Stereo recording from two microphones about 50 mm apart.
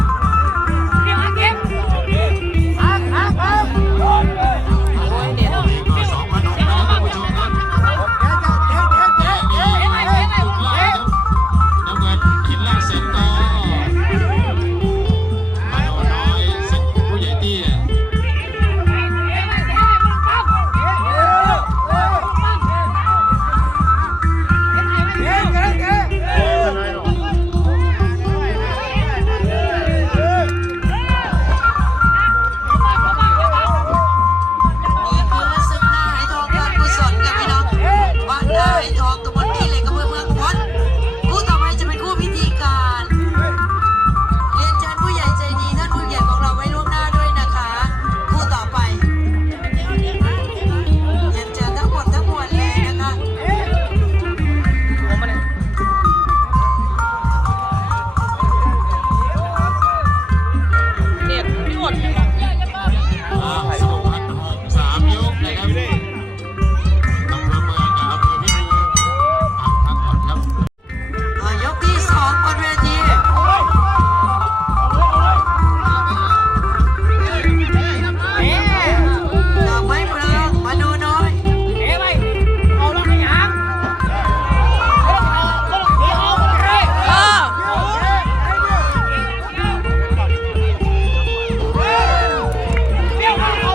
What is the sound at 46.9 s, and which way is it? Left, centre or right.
Music, centre.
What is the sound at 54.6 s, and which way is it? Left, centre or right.
Music, centre.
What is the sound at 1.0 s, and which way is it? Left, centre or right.
Music, left.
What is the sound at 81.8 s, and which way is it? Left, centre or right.
Music, left.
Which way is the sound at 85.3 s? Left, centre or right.
Left.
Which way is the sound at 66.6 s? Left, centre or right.
Centre.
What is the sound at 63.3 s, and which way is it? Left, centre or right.
Music, left.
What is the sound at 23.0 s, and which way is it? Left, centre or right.
Music, centre.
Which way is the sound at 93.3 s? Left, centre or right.
Left.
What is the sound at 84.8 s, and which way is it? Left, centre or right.
Music, left.